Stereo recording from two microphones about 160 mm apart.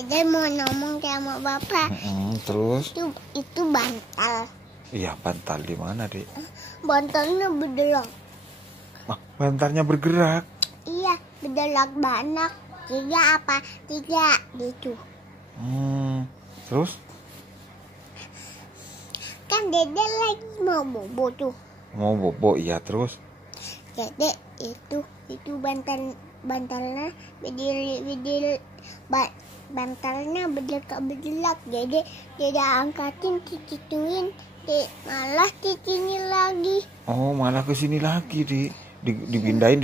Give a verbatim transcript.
Dia mau ngomong sama bapak. Mm-hmm, terus? Itu, itu bantal. Iya, bantal di mana, Dek? Bantalnya bergerak. Ah, bantalnya bergerak? Iya, bergerak banyak. Tiga apa? Tiga gitu. Hmm, terus? Kan Dede lagi mau bobo tuh. Mau bobo, iya, terus? Dede itu itu bantal bantalnya berdiri berdiri ba, bantalnya bergelak bergelak. Dede Dede angkatin cicituin, de malah cicini lagi. Oh, malah kesini lagi, di, di dipindahin.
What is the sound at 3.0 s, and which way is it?
A child's voice, 30° left (ahead or behind).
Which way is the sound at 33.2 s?
25° left (ahead or behind).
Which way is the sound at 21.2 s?
25° left (ahead or behind).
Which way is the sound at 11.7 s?
15° left (ahead or behind).